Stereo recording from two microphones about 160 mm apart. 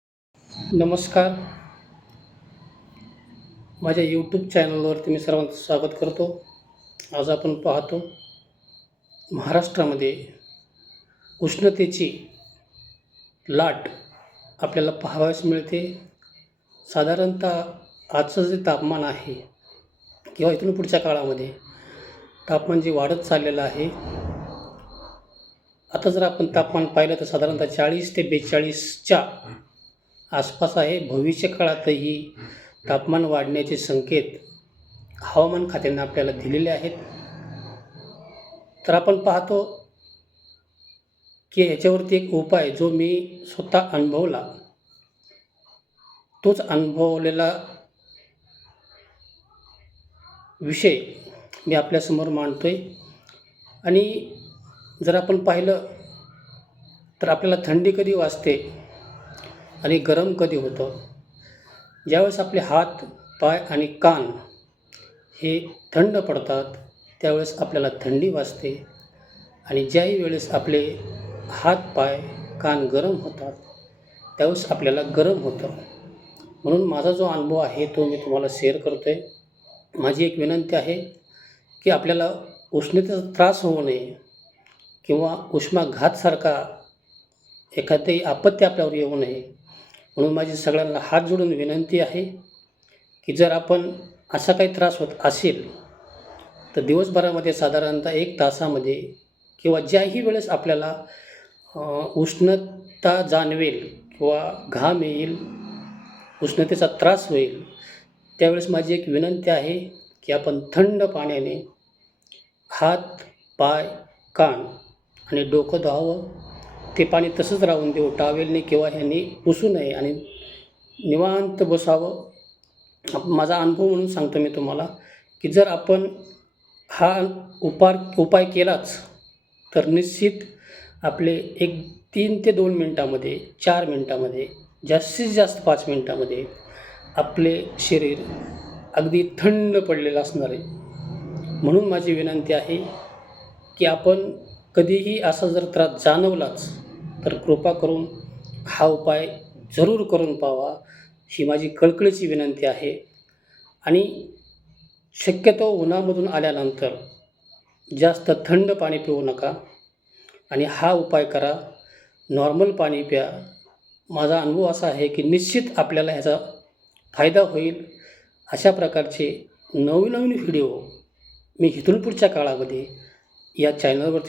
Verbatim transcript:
नमस्कार, माझ्या यूट्यूब चॅनलवरती मी सर्वांचं स्वागत करतो। आज आपण पाहतो महाराष्ट्रामध्ये उष्णतेची लाट आपल्याला पाहावयास मिळते। साधारणतः आजचं जे तापमान आहे किंवा इथून पुढच्या काळामध्ये तापमान जे वाढत चाललेलं आहे, आता जर आपण तापमान पाहिलं तर साधारणतः चाळीस ते बेचाळीसच्या आसपास आहे। भविष्य काळातही तापमान वाढण्याचे संकेत हवामान खात्याने आपल्याला दिलेले आहेत। तर आपण पाहतो की याच्यावरती एक उपाय जो मी स्वतः अनुभवला, तोच अनुभवलेला विषय मी आपल्यासमोर मांडतोय। आणि जर आपण पाहिलं तर आपल्याला थंडी कधी वाजते आणि गरम कधी होतं, ज्यावेळेस आपले हात, पाय आणि कान हे थंड पडतात त्यावेळेस आपल्याला थंडी वाजते, आणि ज्याही वेळेस आपले हात, पाय, कान गरम होतात त्यावेळेस आपल्याला गरम होतं। म्हणून माझा जो अनुभव आहे तो मी तुम्हाला शेअर करतो आहे। माझी एक विनंती आहे की आपल्याला उष्णतेचा त्रास होऊ नये किंवा उष्माघातसारखा एखादी आपत्ती आपल्यावर येऊ नये, म्हणून माझी सगळ्यांना हात जोडून विनंती आहे की जर आपण असा काही त्रास होत असेल तर दिवसभरामध्ये साधारणतः एक तासामध्ये किंवा ज्याही वेळेस आपल्याला उष्णता जाणवेल किंवा घाम येईल, उष्णतेचा त्रास होईल, त्यावेळेस माझी एक विनंती आहे की आपण थंड पाण्याने हात, पाय, कान आणि डोकं धुवावं। ते पाणी तसंच राहून देऊ, टॉवेलने किंवा ह्यांनी पुसू नये आणि निवांत बसावं। माझा अनुभव म्हणून सांगतो मी तुम्हाला की जर आपण हा उपाय उपाय केलाच तर निश्चित आपले एक तीन ते दोन मिनटामध्ये, चार मिनटामध्ये, जास्तीत जास्त पाच मिनटामध्ये आपले शरीर अगदी थंड पडलेलं असणार आहे। म्हणून माझी विनंती आहे की आपण कधीही असा जर त्रास जाणवलाच तर कृपा करून हा उपाय जरूर करून पाहावा, ही माझी कळकळीची विनंती आहे। आणि शक्यतो उन्हामधून आल्यानंतर जास्त थंड पाणी पिऊ नका आणि हा उपाय करा, नॉर्मल पाणी प्या। माझा अनुभव असा आहे की निश्चित आपल्याला ह्याचा फायदा होईल। अशा प्रकारचे नवीन नवीन व्हिडिओ मी इथून पुढच्या काळामध्ये या चॅनलवरती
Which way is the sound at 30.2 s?
15° right (ahead or behind).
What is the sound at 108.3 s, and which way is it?
A man's voice, 10° right (ahead or behind).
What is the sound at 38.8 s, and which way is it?
Speech, 15° right (ahead or behind).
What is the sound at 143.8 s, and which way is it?
A man's voice, 10° right (ahead or behind).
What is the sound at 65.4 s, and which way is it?
Speech, 15° right (ahead or behind).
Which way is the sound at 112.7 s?
15° right (ahead or behind).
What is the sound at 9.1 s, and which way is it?
Speech, 15° right (ahead or behind).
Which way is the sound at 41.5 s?
15° right (ahead or behind).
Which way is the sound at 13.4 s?
15° right (ahead or behind).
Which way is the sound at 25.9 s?
15° right (ahead or behind).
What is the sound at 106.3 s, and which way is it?
A man's voice, 15° right (ahead or behind).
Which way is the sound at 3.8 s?
15° right (ahead or behind).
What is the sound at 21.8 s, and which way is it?
A man's voice, 15° right (ahead or behind).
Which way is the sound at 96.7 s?
15° right (ahead or behind).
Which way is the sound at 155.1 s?
10° right (ahead or behind).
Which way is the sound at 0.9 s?
10° right (ahead or behind).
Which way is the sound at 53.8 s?
15° right (ahead or behind).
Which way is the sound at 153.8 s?
10° right (ahead or behind).